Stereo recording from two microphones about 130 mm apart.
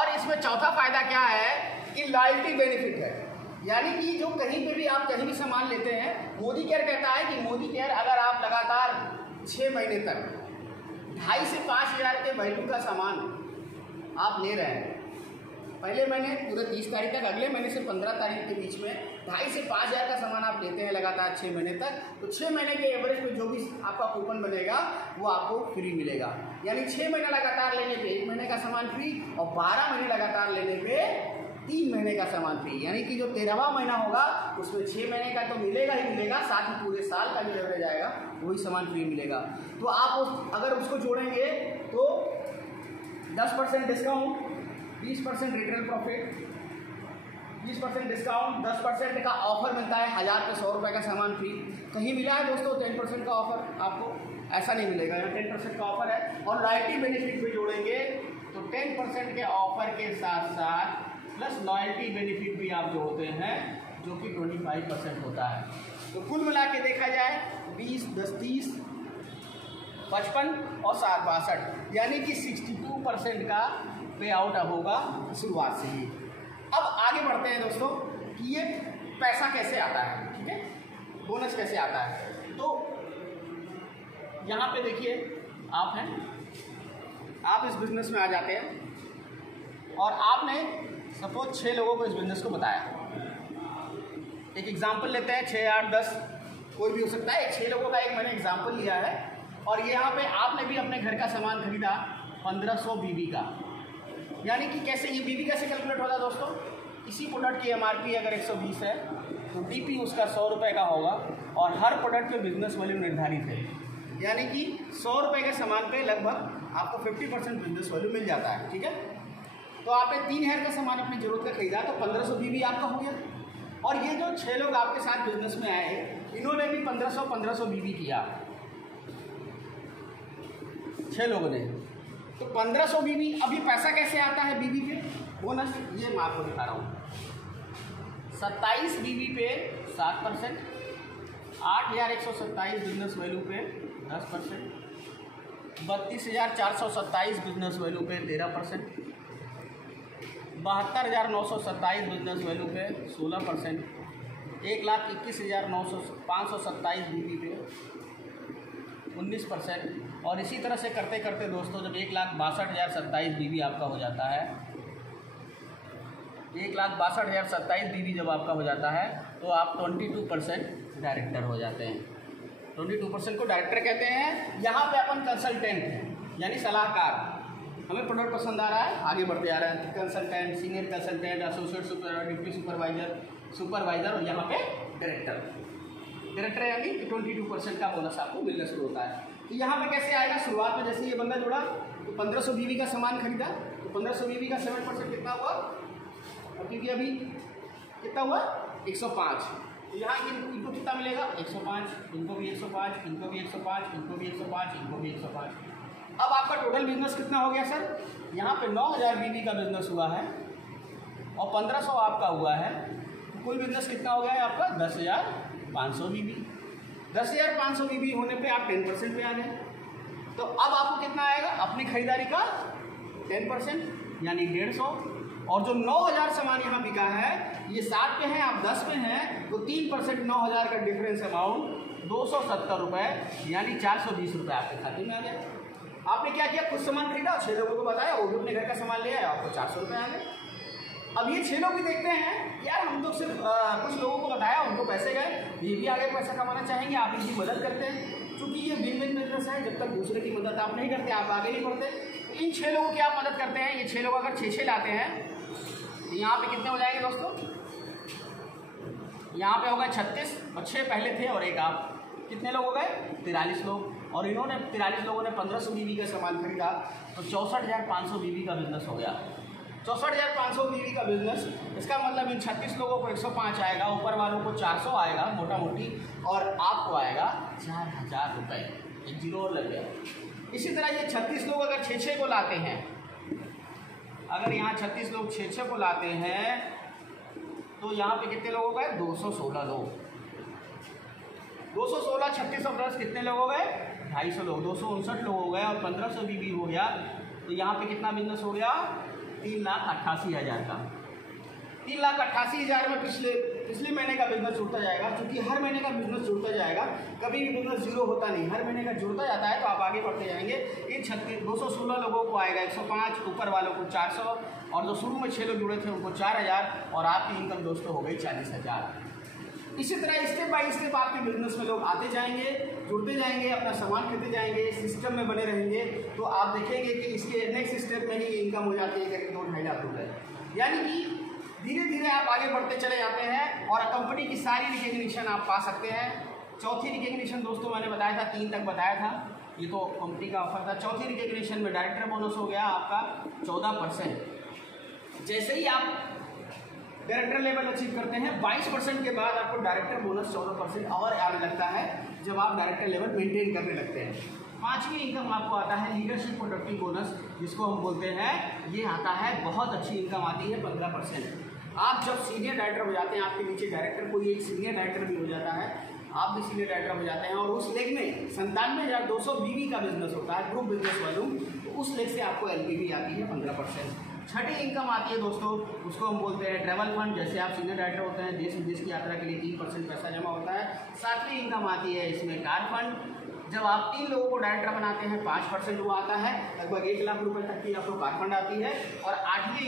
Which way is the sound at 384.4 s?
5° right (ahead or behind).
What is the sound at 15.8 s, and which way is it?
A woman's voice, 30° left (ahead or behind).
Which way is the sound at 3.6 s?
25° left (ahead or behind).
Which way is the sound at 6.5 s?
25° left (ahead or behind).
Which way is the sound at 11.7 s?
20° left (ahead or behind).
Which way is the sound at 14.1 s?
25° left (ahead or behind).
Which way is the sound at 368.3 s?
20° left (ahead or behind).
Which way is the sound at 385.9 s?
25° left (ahead or behind).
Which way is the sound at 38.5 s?
30° left (ahead or behind).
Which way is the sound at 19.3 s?
30° left (ahead or behind).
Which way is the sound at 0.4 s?
Centre (ahead or behind).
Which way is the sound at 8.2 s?
20° left (ahead or behind).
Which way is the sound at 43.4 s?
25° left (ahead or behind).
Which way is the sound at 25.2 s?
30° left (ahead or behind).